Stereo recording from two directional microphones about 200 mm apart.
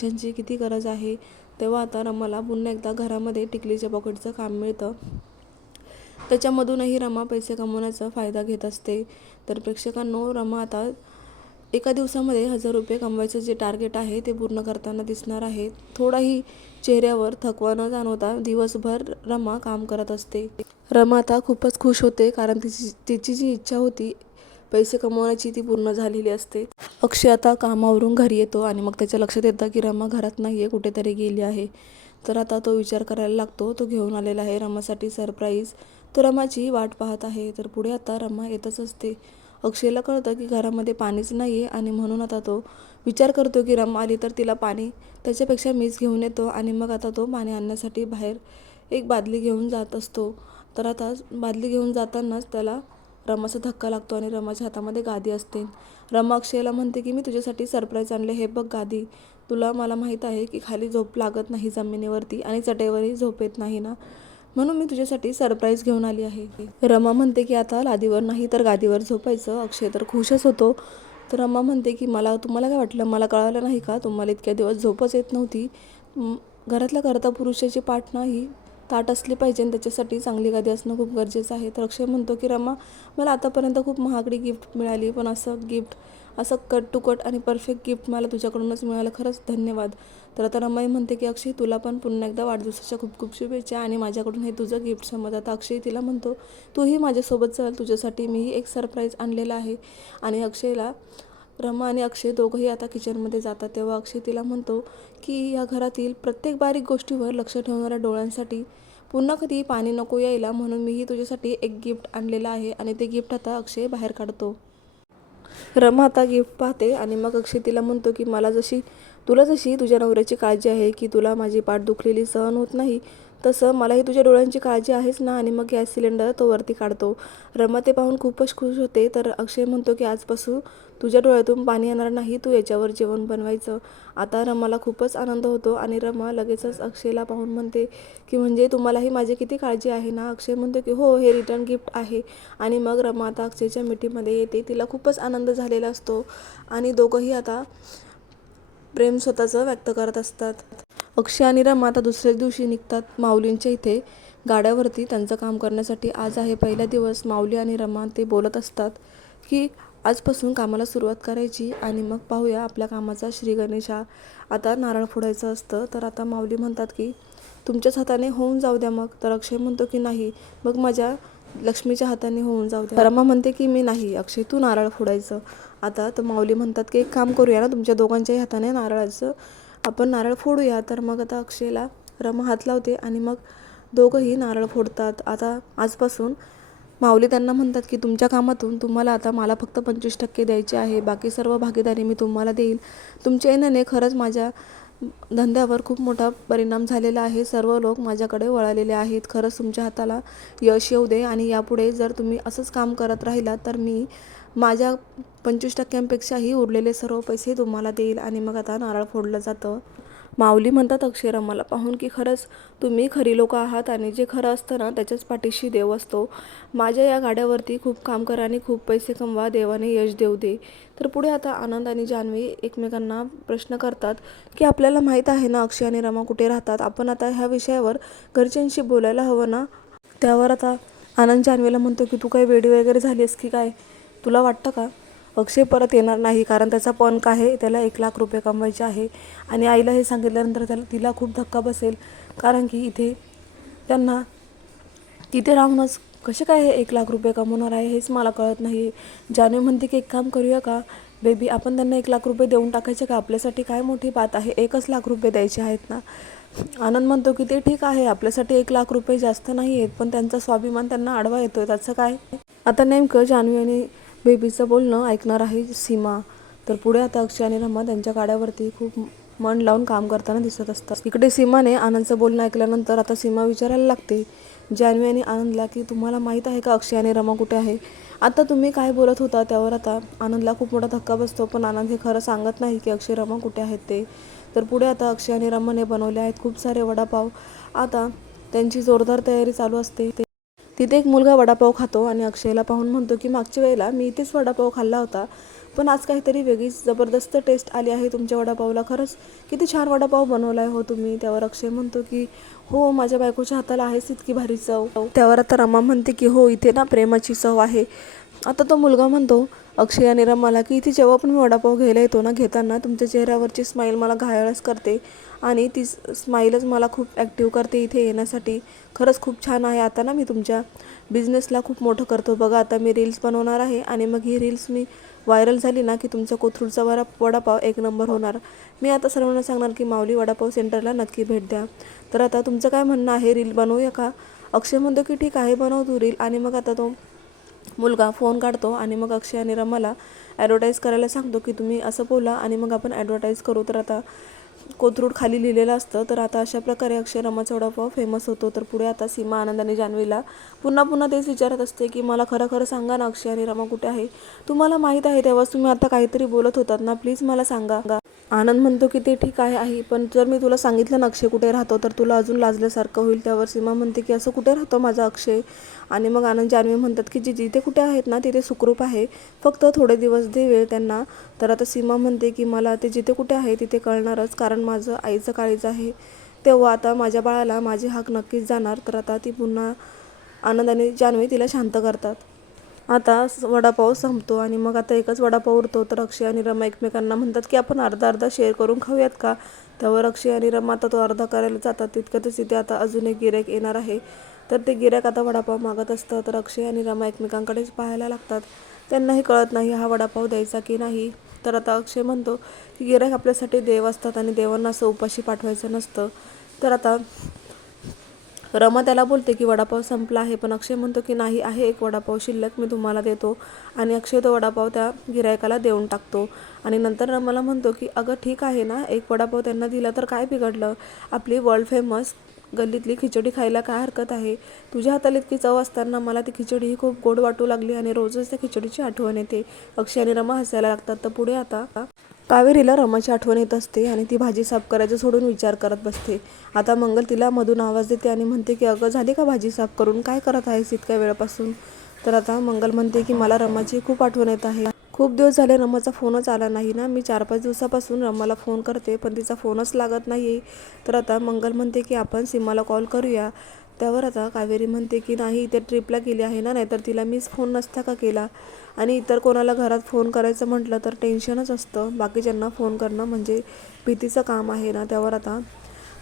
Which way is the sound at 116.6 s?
35° left (ahead or behind).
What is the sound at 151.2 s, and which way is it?
A woman's voice, 40° left (ahead or behind).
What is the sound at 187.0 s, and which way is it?
A woman's voice, 45° left (ahead or behind).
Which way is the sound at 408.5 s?
30° left (ahead or behind).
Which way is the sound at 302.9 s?
30° left (ahead or behind).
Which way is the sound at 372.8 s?
40° left (ahead or behind).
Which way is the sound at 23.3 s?
30° left (ahead or behind).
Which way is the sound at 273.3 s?
30° left (ahead or behind).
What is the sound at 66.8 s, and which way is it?
A woman's voice, 40° left (ahead or behind).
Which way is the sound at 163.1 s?
35° left (ahead or behind).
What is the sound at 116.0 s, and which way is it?
A woman's voice, 35° left (ahead or behind).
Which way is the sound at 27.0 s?
45° left (ahead or behind).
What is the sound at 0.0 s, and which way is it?
A woman's voice, 35° left (ahead or behind).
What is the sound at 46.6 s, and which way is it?
A woman's voice, 35° left (ahead or behind).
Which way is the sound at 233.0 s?
30° left (ahead or behind).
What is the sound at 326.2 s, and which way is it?
Speech, 35° left (ahead or behind).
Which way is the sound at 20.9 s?
45° left (ahead or behind).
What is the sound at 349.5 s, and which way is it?
A woman's voice, 30° left (ahead or behind).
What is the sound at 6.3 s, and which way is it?
A woman's voice, 35° left (ahead or behind).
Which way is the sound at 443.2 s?
30° left (ahead or behind).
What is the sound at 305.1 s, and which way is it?
A woman's voice, 50° left (ahead or behind).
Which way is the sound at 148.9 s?
25° left (ahead or behind).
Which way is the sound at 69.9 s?
40° left (ahead or behind).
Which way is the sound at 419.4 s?
30° left (ahead or behind).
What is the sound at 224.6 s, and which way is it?
A woman's voice, 40° left (ahead or behind).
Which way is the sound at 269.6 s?
35° left (ahead or behind).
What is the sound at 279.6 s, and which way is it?
A woman's voice, 35° left (ahead or behind).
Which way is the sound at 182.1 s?
25° left (ahead or behind).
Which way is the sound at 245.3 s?
35° left (ahead or behind).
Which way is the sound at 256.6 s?
30° left (ahead or behind).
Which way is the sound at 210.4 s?
40° left (ahead or behind).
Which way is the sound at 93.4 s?
30° left (ahead or behind).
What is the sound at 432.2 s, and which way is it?
A woman's voice, 40° left (ahead or behind).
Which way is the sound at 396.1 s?
30° left (ahead or behind).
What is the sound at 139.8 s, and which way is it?
Speech, 30° left (ahead or behind).